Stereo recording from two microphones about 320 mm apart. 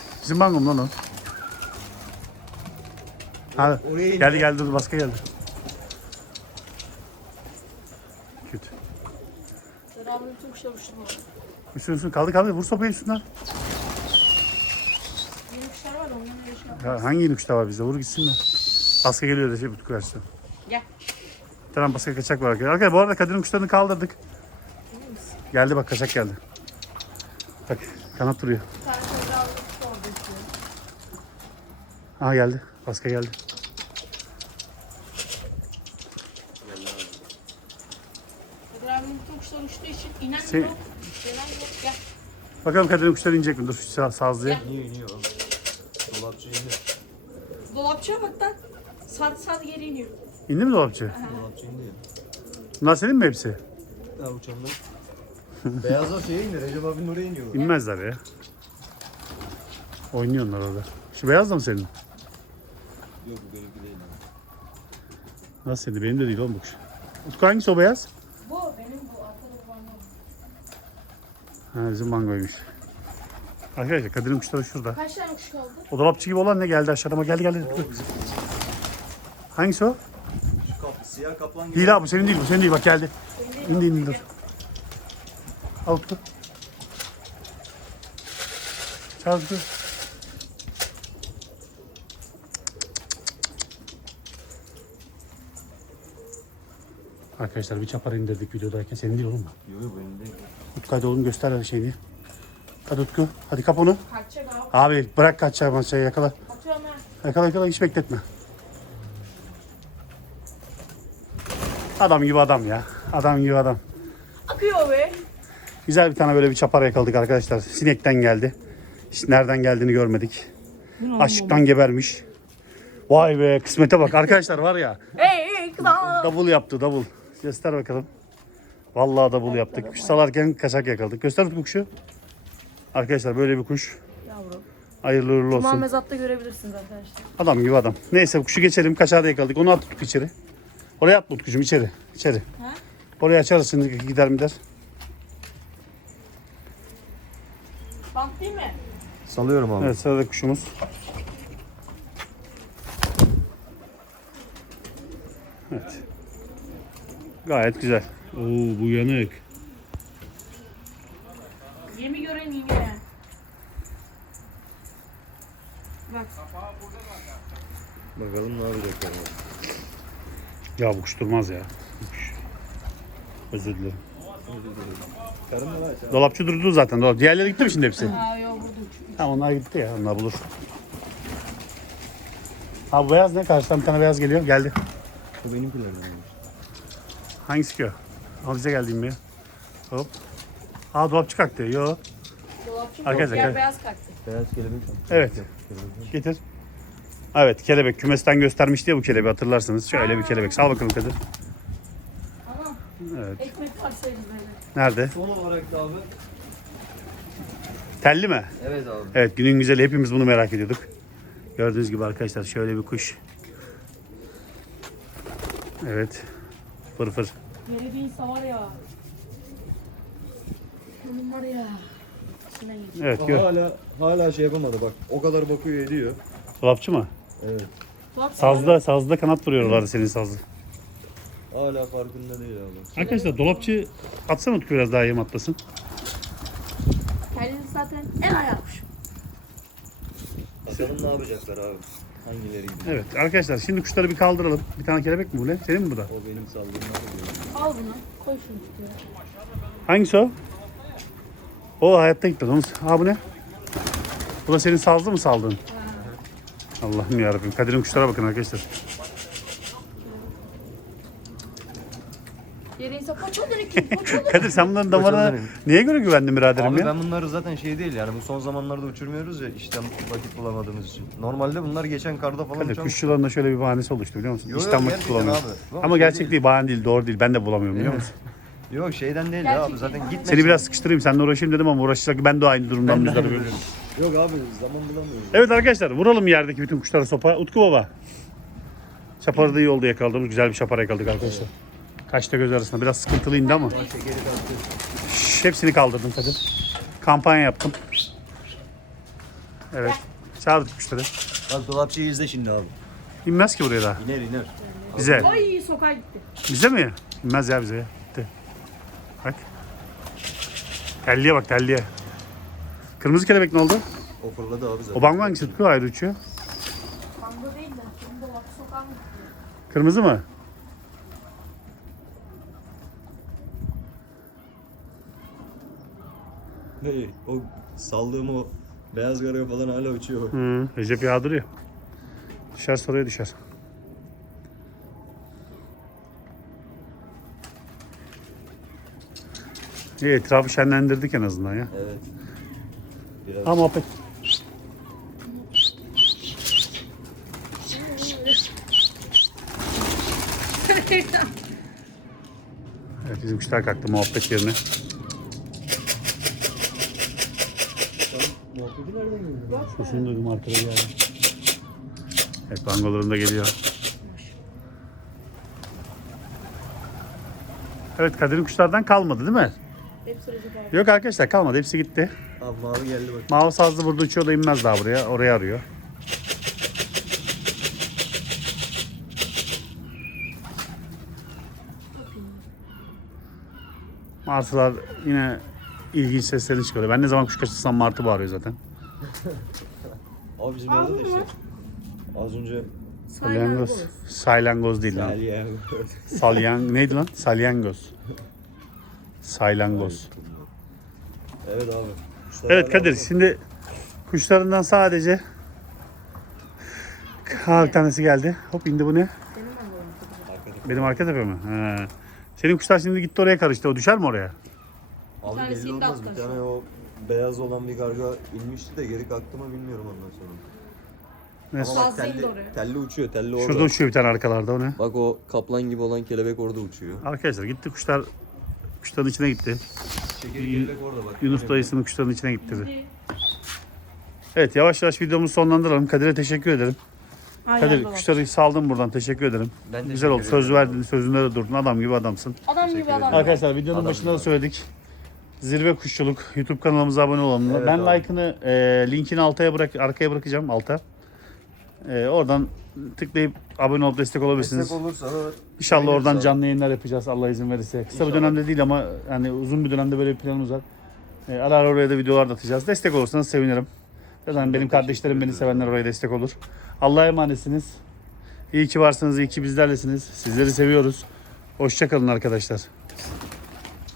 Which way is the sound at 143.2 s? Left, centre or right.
Centre.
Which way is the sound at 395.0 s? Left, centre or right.
Right.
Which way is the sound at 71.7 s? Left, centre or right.
Centre.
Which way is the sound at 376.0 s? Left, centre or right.
Right.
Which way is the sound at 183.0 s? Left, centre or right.
Centre.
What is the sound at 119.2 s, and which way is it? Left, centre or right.
A man's voice, centre.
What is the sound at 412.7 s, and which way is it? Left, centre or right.
Speech, centre.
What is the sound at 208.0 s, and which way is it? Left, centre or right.
Speech, centre.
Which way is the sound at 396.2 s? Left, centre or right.
Centre.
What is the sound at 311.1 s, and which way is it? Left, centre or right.
Speech, centre.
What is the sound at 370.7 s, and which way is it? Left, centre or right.
Speech, centre.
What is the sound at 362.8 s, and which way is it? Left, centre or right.
Speech, centre.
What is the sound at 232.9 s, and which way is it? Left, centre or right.
Speech, centre.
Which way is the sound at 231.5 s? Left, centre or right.
Right.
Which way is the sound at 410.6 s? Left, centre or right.
Centre.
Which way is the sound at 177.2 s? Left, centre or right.
Left.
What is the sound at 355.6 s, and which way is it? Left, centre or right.
Engine, right.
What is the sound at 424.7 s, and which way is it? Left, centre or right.
Speech, centre.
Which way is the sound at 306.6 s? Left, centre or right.
Centre.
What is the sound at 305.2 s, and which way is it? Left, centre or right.
A woman's voice, right.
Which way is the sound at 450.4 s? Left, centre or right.
Centre.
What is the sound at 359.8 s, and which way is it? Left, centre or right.
Speech, centre.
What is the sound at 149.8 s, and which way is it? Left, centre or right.
Speech, centre.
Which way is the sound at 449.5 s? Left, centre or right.
Left.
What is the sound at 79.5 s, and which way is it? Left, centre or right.
Speech, centre.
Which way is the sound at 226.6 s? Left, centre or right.
Centre.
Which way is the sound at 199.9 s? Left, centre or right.
Left.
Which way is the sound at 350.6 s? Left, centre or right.
Right.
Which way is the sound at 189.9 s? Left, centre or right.
Centre.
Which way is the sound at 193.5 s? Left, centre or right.
Left.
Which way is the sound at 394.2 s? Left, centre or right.
Centre.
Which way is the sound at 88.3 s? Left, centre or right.
Centre.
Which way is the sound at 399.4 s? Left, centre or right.
Centre.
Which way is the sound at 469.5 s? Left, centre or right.
Left.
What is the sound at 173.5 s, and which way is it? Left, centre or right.
A man's voice, centre.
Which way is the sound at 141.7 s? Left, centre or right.
Centre.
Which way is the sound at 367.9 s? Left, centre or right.
Centre.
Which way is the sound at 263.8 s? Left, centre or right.
Centre.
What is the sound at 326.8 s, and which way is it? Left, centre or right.
A man's voice, right.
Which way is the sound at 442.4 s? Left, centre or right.
Left.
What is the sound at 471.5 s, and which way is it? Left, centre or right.
Speech, centre.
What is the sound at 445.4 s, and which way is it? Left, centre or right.
Speech, left.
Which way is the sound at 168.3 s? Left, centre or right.
Right.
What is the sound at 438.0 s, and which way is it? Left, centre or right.
Speech, centre.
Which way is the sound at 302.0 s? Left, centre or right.
Centre.